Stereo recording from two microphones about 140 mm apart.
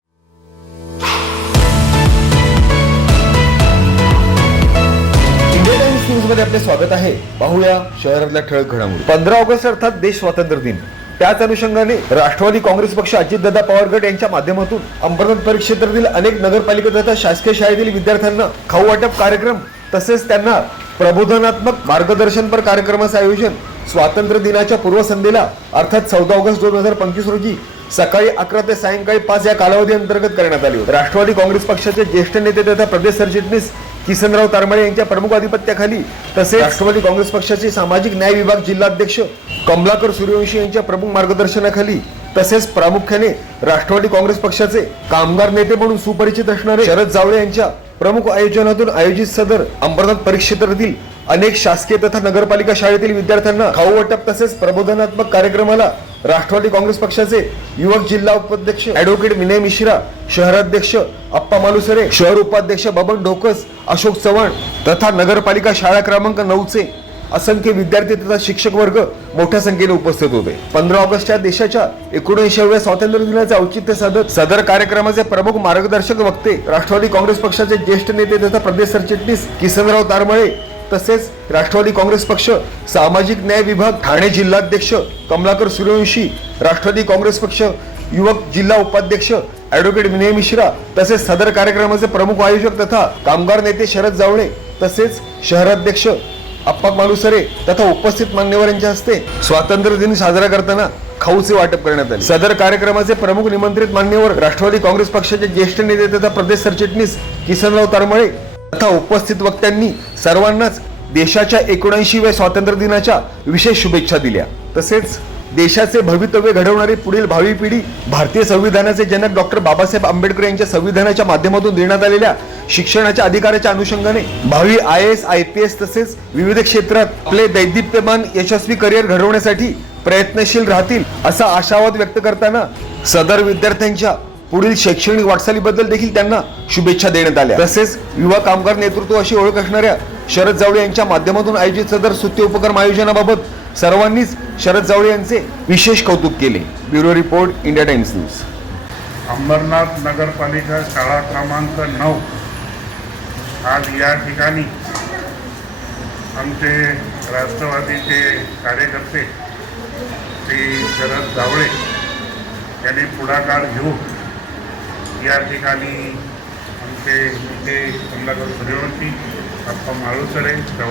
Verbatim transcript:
मध्ये आपले स्वागत आहे. पाहूया शहरातल्या ठळक घडामोडी. पंधरा ऑगस्ट अर्थात देश स्वातंत्र्य दिन. त्याच अनुषंगाने राष्ट्रवादी काँग्रेस पक्ष अजितदादा पवार गट यांच्या माध्यमातून अंबरनाथ परिक्षेत्रातील अनेक नगरपालिका तथा शासकीय शाळेतील विद्यार्थ्यांना खाऊ वाटप कार्यक्रम तसेच त्यांना प्रबोधनात्मक मार्गदर्शनपर कार्यक्रमाचे आयोजन स्वातंत्र्य दिनाच्या पूर्वसंध्येला अर्थात चौदा ऑगस्ट दोन हजार पंचवीस रोजी सकाळी अकरा ते सायंकाळी पाच या कालावधी अंतर्गत करण्यात आले होते. राष्ट्रवादी काँग्रेस पक्षाचे ज्येष्ठ नेते तथा प्रदेश सरचिटणीस किसनराव तारमाळे यांच्या प्रमुख अधिपत्याखाली तसेच राष्ट्रवादी काँग्रेस पक्षाचे सामाजिक न्याय विभाग जिल्हाध्यक्ष कमलाकर सूर्यवंशी यांच्या प्रमुख मार्गदर्शनाखाली तसेच प्रामुख्याने राष्ट्रवादी काँग्रेस पक्षाचे कामगार नेते म्हणून सुपरिचित असणारे शरद जावळे यांच्या प्रमुख आयोजनातून आयोजित सदर अंबरनाथ परिक्षेत्रातील अनेक शासकीय तथा नगरपालिका शाळेतील विद्यार्थ्यांना खाऊ वाटप तसेच प्रबोधनात्मक कार्यक्रमाला राष्ट्रवादी काँग्रेस पक्षाचे युवक जिल्हा उपाध्यक्ष ॲडव्होकेट विनय मिश्रा, शहराध्यक्ष अप्पा मालुसरे, शहर उपाध्यक्ष बबन ढोकस, अशोक चव्हाण तथा नगरपालिका शाळा क्रमांक नऊ चे असंख्य विद्यार्थी तथा शिक्षक वर्ग मोठ्या संख्येने उपस्थित होते. पंधरा ऑगस्टच्या देशाच्या एकोणऐंशीव्या स्वातंत्र्य दिनाचे औचित्य साधत सदर कार्यक्रमाचे प्रमुख मार्गदर्शक वक्ते राष्ट्रवादी काँग्रेस पक्षाचे ज्येष्ठ नेते तथा प्रदेश सरचिटणीस किसनराव तारमाळे तसेच राष्ट्रवादी काँग्रेस पक्ष सामाजिक न्याय विभाग ठाणे जिल्हाध्यक्ष कमलाकर सूर्यवंशी, राष्ट्रवादी काँग्रेस पक्ष युवक जिल्हा उपाध्यक्ष ॲडव्होकेट विनय मिश्रा तसेच सदर कार्यक्रमाचे प्रमुख आयोजक तथा कामगार नेते शरद जावळे तसेच शहराध्यक्ष अप्पा मालुसरे तथा उपस्थित मान्यवरांच्या हस्ते स्वातंत्र्य दिन साजरा करताना खाऊचे वाटप करण्यात आले. सदर कार्यक्रमाचे प्रमुख निमंत्रित मान्यवर राष्ट्रवादी काँग्रेस पक्षाचे ज्येष्ठ नेते तथा प्रदेश सरचिटणीस किसनराव तारमाळे तथा उपस्थित वक्त्यांनी सर्वांनाच देशाच्या एकोणऐंशीव्या स्वातंत्र्य दिनाच्या विशेष शुभेच्छा दिल्या. तसेच देशाचे भवितव्य घडवणारी पुढील भावी पिढी भारतीय संविधानाचे जनक डॉक्टर बाबासाहेब आंबेडकर यांच्या संविधानाच्या माध्यमातून देण्यात आलेल्या शिक्षणाच्या अधिकाराच्या अनुषंगाने भावी I A S I P S तसेच विविध क्षेत्रात आपले दैदिप्यमान यशस्वी करिअर घडवण्यासाठी प्रयत्नशील राहतील असा आशावाद व्यक्त करताना सदर विद्यार्थ्यांच्या पुढील शैक्षणिक वाटचालीबद्दल देखील त्यांना शुभेच्छा देण्यात आल्या. तसेच युवा कामगार नेतृत्व अशी ओळख असणाऱ्या शरद जावळे यांच्या माध्यमातून आयोजित सदर स्तुत्य उपक्रम आयोजनाबाबत सर्वांनीच शरद जावळे यांचे विशेष कौतुक केले. Bureau report, India times news. Ambernath नगरपालिका शाळा क्रमांक नऊ आज या ठिकाणी आमचे राष्ट्रवादीचे कार्यकर्ते श्री शरद जावळे यांनी पुढाकार घेऊन या ठिकाणी आमचे नेते कमलाकर सूर्यवंशी, अप्पा मालुसरे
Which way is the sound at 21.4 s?
25° right (ahead or behind).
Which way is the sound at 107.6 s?
10° right (ahead or behind).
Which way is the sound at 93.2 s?
25° right (ahead or behind).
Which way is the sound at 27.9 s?
30° right (ahead or behind).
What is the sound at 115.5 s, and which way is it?
A man's voice, 15° right (ahead or behind).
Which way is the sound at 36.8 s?
35° right (ahead or behind).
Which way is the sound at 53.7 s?
30° right (ahead or behind).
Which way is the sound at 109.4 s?
15° right (ahead or behind).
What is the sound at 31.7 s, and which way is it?
Speech, 15° right (ahead or behind).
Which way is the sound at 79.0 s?
25° right (ahead or behind).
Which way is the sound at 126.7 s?
15° right (ahead or behind).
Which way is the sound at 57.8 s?
25° right (ahead or behind).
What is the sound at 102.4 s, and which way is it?
A man's voice, 10° right (ahead or behind).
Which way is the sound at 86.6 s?
20° right (ahead or behind).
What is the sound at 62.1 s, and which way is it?
A man's voice, 10° right (ahead or behind).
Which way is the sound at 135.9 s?
25° left (ahead or behind).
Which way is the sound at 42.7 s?
25° right (ahead or behind).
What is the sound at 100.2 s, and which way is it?
A man's voice, 15° right (ahead or behind).